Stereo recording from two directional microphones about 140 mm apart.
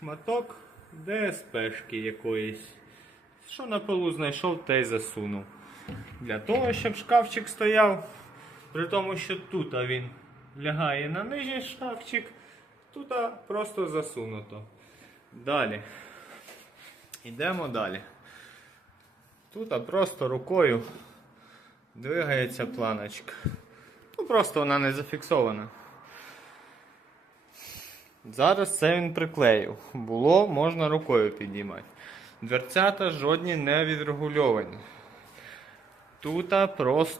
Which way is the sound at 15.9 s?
10° right (ahead or behind).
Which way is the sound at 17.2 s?
5° left (ahead or behind).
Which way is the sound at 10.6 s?
Centre (ahead or behind).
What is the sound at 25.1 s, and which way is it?
Speech, 15° right (ahead or behind).